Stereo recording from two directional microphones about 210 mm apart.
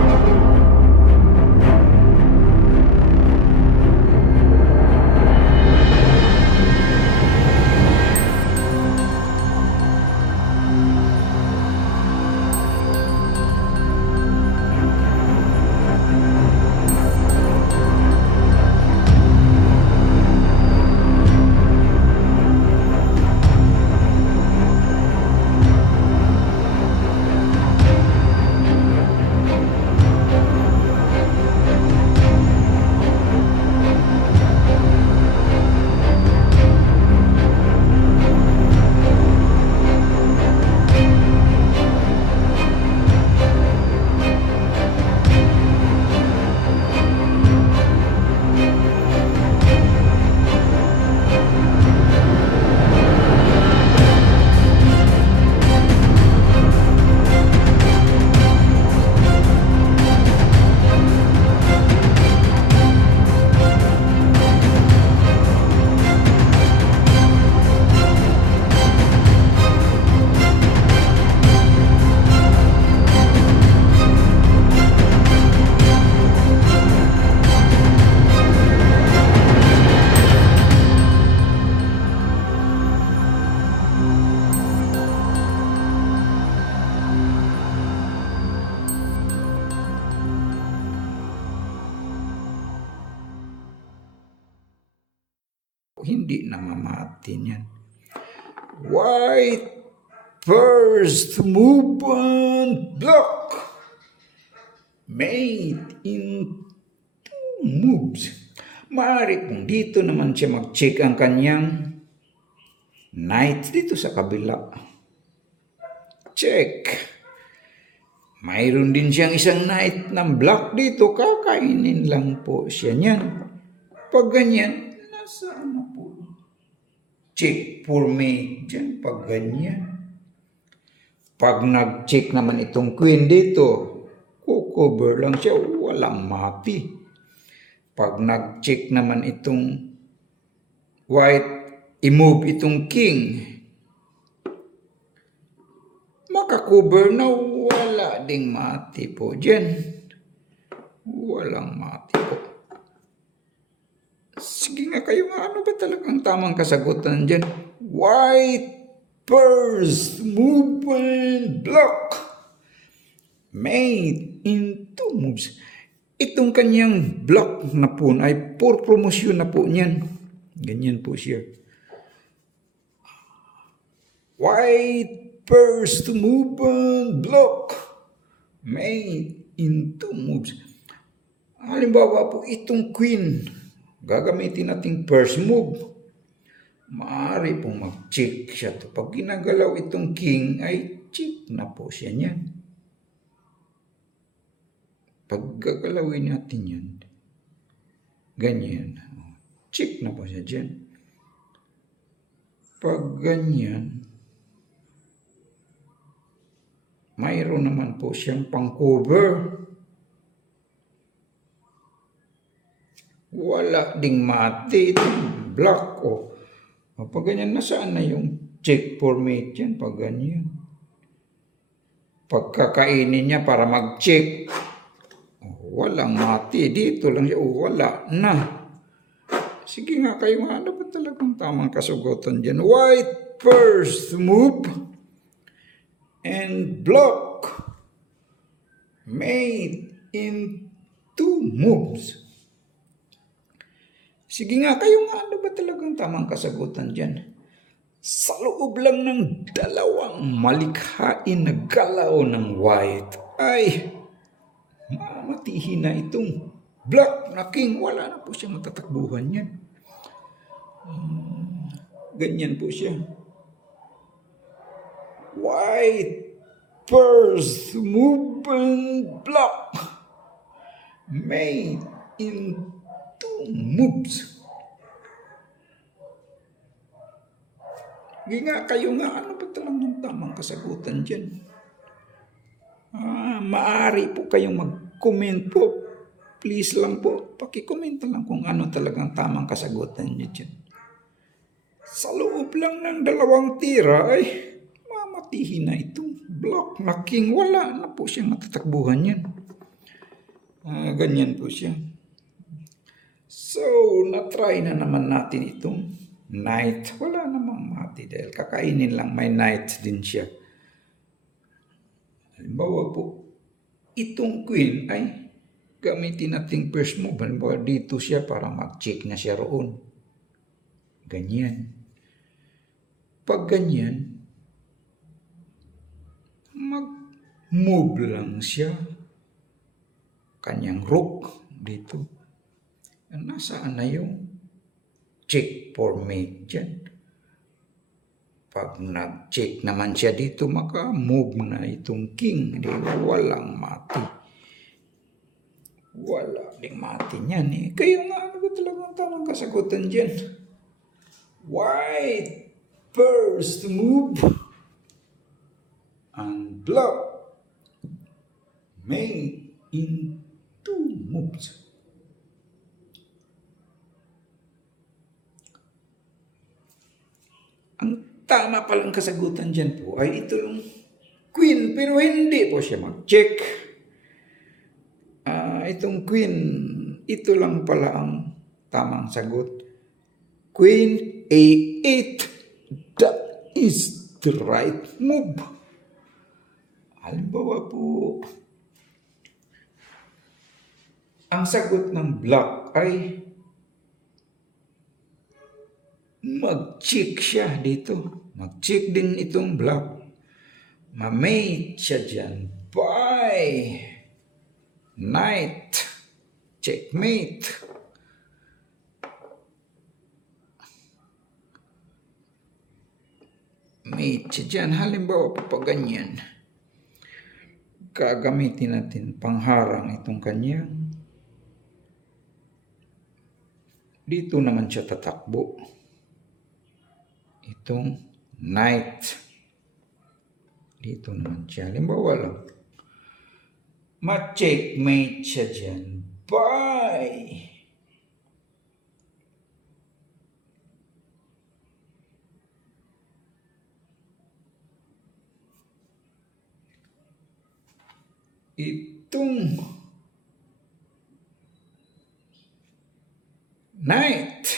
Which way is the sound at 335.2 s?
45° right (ahead or behind).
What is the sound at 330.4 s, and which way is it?
Speech, 50° right (ahead or behind).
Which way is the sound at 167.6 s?
40° right (ahead or behind).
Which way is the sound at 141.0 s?
45° right (ahead or behind).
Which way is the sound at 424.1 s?
40° right (ahead or behind).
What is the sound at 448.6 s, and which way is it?
A man's voice, 40° right (ahead or behind).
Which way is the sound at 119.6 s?
40° right (ahead or behind).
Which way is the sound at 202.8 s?
45° right (ahead or behind).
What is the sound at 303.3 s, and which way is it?
Speech, 40° right (ahead or behind).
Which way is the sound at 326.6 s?
50° right (ahead or behind).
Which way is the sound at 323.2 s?
50° right (ahead or behind).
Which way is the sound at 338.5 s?
45° right (ahead or behind).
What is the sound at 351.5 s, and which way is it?
Speech, 35° right (ahead or behind).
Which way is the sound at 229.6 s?
40° right (ahead or behind).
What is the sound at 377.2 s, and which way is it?
A woman's voice, 45° right (ahead or behind).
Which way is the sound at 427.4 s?
40° right (ahead or behind).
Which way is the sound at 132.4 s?
20° right (ahead or behind).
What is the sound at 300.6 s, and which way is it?
A woman's voice, 45° right (ahead or behind).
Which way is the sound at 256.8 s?
45° right (ahead or behind).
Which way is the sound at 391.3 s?
40° right (ahead or behind).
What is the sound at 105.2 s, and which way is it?
Speech, 45° right (ahead or behind).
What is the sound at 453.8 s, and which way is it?
A man's voice, 40° right (ahead or behind).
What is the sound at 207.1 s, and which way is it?
Speech, 45° right (ahead or behind).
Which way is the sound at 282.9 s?
45° right (ahead or behind).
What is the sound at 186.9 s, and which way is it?
A man's voice, 45° right (ahead or behind).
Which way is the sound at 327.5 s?
45° right (ahead or behind).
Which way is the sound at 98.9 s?
45° right (ahead or behind).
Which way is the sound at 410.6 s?
45° right (ahead or behind).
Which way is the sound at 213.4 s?
40° right (ahead or behind).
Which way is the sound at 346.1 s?
35° right (ahead or behind).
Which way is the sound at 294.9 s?
35° right (ahead or behind).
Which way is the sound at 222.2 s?
40° right (ahead or behind).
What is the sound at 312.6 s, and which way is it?
Speech, 45° right (ahead or behind).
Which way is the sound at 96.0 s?
45° right (ahead or behind).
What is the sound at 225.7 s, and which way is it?
A woman's voice, 45° right (ahead or behind).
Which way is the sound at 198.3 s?
45° right (ahead or behind).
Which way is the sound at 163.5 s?
35° right (ahead or behind).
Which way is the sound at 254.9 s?
40° right (ahead or behind).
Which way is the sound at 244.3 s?
50° right (ahead or behind).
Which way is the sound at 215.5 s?
45° right (ahead or behind).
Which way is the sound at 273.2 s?
45° right (ahead or behind).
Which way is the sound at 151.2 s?
45° right (ahead or behind).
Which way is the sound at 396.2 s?
40° right (ahead or behind).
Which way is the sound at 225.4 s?
40° right (ahead or behind).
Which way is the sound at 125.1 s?
45° right (ahead or behind).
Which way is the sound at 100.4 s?
45° right (ahead or behind).